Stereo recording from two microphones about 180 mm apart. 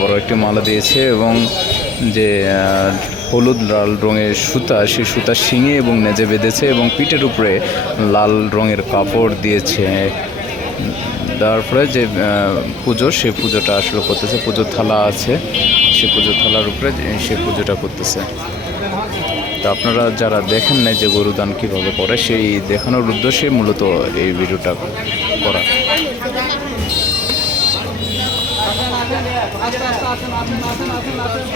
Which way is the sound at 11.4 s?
15° left (ahead or behind).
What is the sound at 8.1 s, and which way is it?
Speech, 15° left (ahead or behind).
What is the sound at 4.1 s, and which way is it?
Speech, 15° left (ahead or behind).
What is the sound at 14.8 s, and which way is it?
Speech, 5° left (ahead or behind).